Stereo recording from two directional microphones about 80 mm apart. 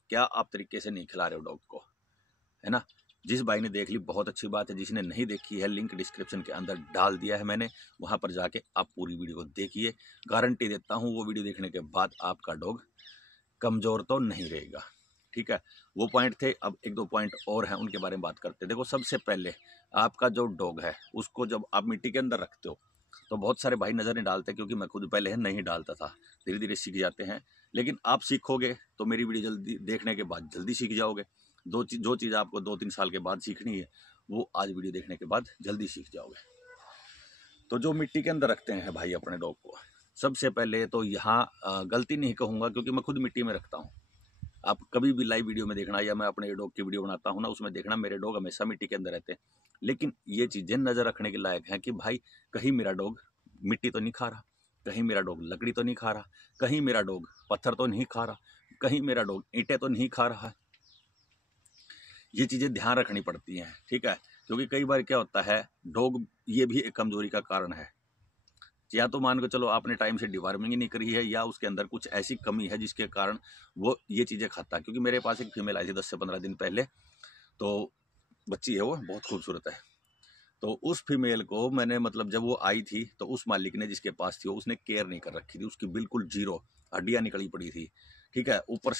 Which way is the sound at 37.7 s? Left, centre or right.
Left.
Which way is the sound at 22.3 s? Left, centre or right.
Left.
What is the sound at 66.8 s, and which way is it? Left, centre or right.
Speech, left.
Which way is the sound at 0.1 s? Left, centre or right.
Left.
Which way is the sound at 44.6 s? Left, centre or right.
Left.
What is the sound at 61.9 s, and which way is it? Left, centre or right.
Speech, left.